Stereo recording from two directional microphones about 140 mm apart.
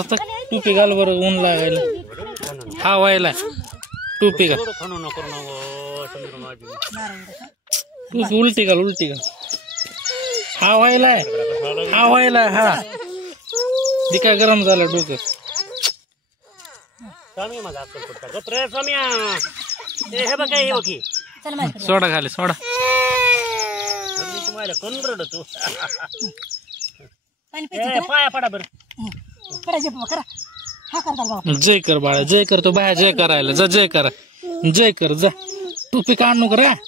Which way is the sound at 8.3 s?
70° right (ahead or behind).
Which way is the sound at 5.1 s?
10° right (ahead or behind).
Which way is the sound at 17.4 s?
Centre (ahead or behind).